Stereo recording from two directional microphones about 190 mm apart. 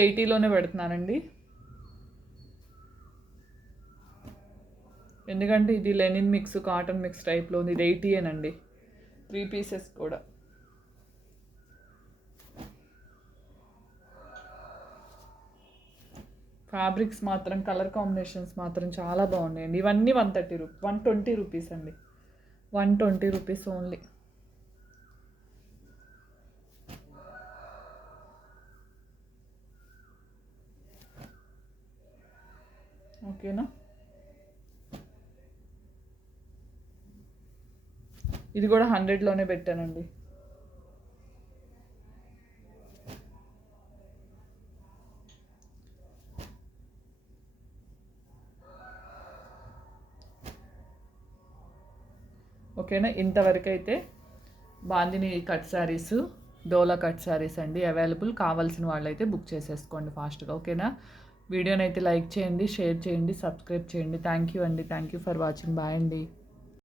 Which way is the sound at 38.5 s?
15° right (ahead or behind).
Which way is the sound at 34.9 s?
30° right (ahead or behind).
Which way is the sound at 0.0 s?
10° right (ahead or behind).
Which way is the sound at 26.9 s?
30° right (ahead or behind).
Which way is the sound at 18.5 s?
5° right (ahead or behind).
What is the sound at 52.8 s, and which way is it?
Speech, 10° right (ahead or behind).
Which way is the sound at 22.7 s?
10° right (ahead or behind).